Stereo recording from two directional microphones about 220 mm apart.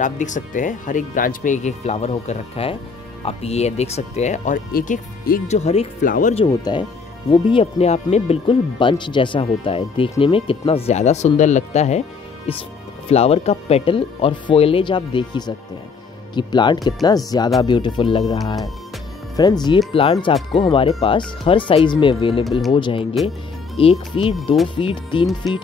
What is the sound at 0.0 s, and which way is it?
Speech, 35° left (ahead or behind).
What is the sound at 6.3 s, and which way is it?
Speech, 20° left (ahead or behind).